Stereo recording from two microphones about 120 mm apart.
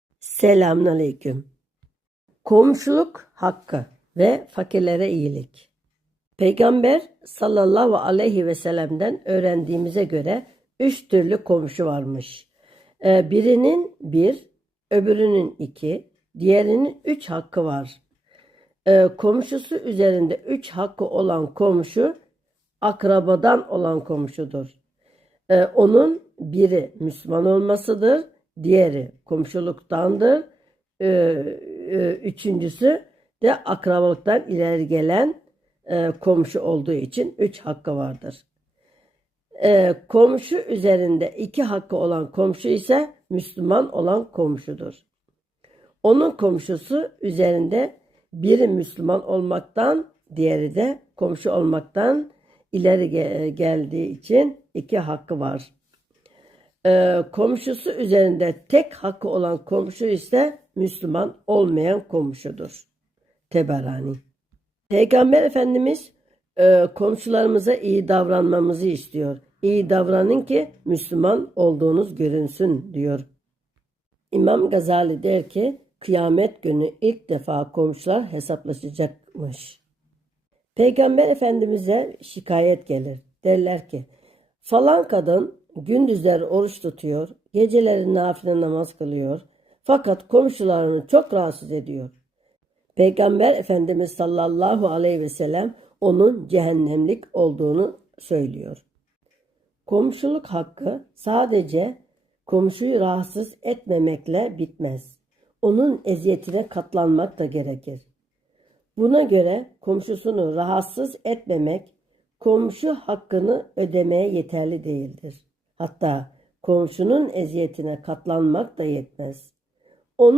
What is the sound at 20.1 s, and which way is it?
Speech, 50° right (ahead or behind).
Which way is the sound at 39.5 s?
55° right (ahead or behind).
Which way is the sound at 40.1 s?
45° right (ahead or behind).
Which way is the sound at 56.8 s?
55° right (ahead or behind).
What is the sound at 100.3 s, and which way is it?
Speech, 50° right (ahead or behind).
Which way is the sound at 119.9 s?
50° right (ahead or behind).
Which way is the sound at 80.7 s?
60° right (ahead or behind).